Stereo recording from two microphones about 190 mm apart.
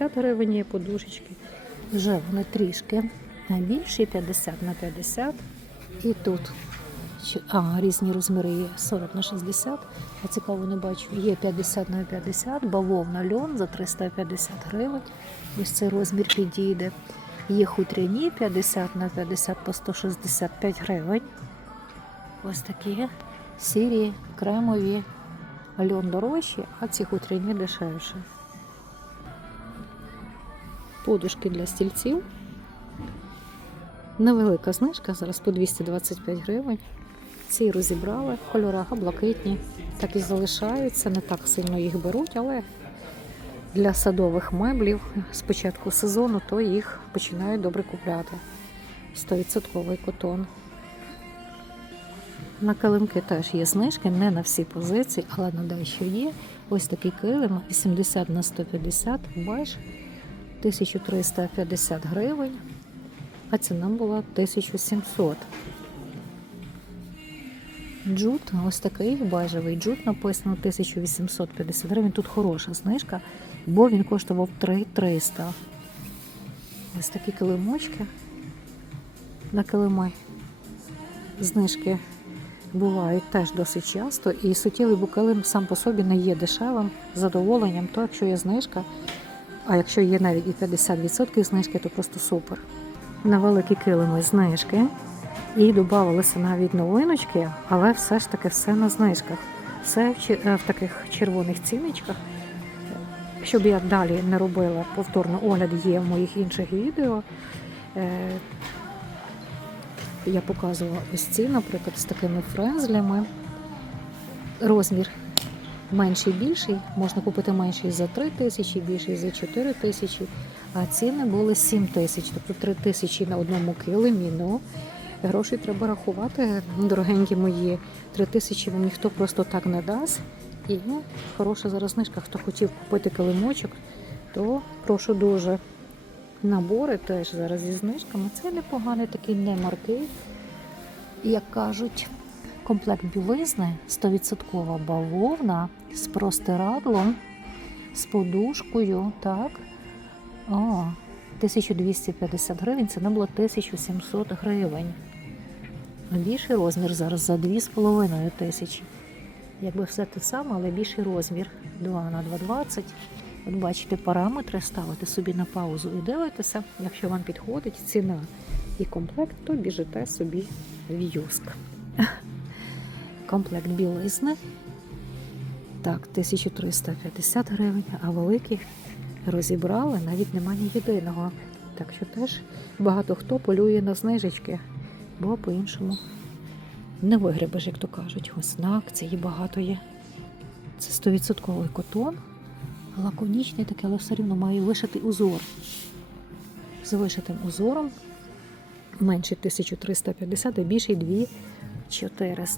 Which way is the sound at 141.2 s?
15° right (ahead or behind).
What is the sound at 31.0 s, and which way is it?
Speech, 25° right (ahead or behind).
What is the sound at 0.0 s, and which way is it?
Speech, 10° right (ahead or behind).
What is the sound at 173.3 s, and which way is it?
Speech, 20° right (ahead or behind).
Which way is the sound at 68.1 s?
20° right (ahead or behind).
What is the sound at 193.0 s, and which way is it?
Speech, 20° right (ahead or behind).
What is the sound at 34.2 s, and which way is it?
Speech, 25° right (ahead or behind).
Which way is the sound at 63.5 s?
15° right (ahead or behind).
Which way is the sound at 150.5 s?
20° right (ahead or behind).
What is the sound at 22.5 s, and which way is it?
Speech, 10° right (ahead or behind).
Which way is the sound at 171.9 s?
10° right (ahead or behind).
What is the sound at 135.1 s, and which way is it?
A woman's voice, 10° right (ahead or behind).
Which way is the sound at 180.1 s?
20° right (ahead or behind).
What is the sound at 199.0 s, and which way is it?
Speech, 20° right (ahead or behind).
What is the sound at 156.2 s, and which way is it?
Speech, 10° right (ahead or behind).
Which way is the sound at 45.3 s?
15° right (ahead or behind).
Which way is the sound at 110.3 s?
15° right (ahead or behind).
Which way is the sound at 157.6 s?
15° right (ahead or behind).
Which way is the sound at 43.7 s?
15° right (ahead or behind).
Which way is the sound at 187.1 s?
25° right (ahead or behind).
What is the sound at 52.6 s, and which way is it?
Speech, 10° right (ahead or behind).